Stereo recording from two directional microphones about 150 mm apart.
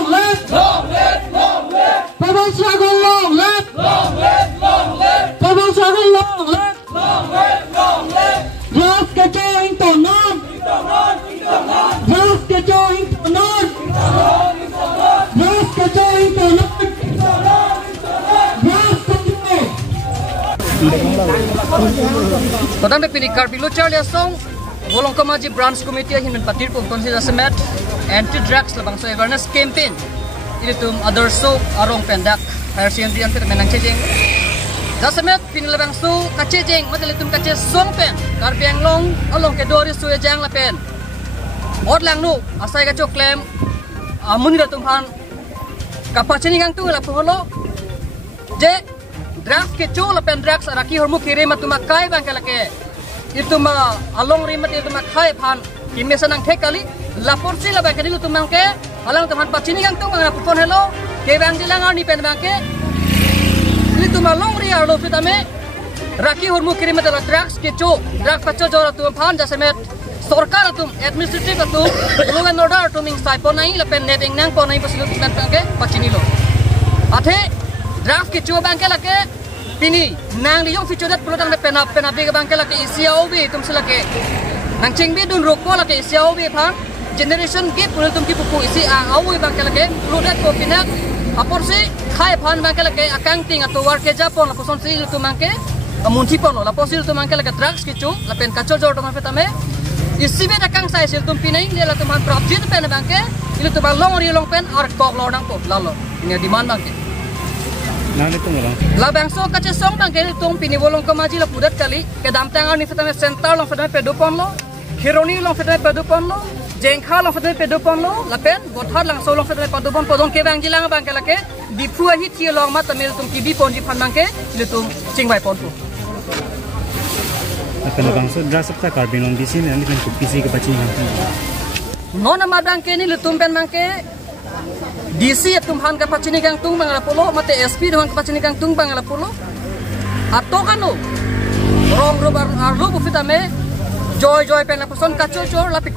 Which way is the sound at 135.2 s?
5° right (ahead or behind).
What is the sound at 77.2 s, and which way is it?
Speech, 25° left (ahead or behind).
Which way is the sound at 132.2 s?
10° right (ahead or behind).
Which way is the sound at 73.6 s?
5° right (ahead or behind).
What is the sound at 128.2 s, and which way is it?
Speech, 75° right (ahead or behind).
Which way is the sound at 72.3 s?
25° left (ahead or behind).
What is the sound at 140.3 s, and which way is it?
Speech, 5° right (ahead or behind).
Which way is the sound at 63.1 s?
70° left (ahead or behind).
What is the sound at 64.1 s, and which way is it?
Speech, 20° left (ahead or behind).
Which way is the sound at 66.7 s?
5° right (ahead or behind).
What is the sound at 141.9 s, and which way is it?
Speech, 5° right (ahead or behind).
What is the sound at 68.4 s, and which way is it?
Speech, 5° right (ahead or behind).